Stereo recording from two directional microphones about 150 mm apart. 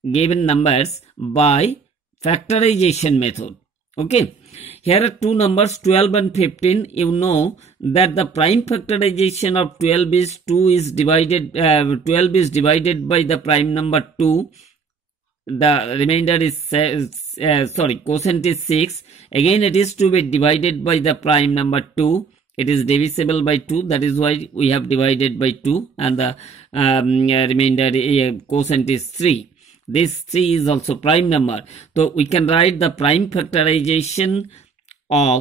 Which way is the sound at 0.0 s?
45° left (ahead or behind).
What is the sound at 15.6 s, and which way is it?
Speech, 40° left (ahead or behind).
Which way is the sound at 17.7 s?
45° left (ahead or behind).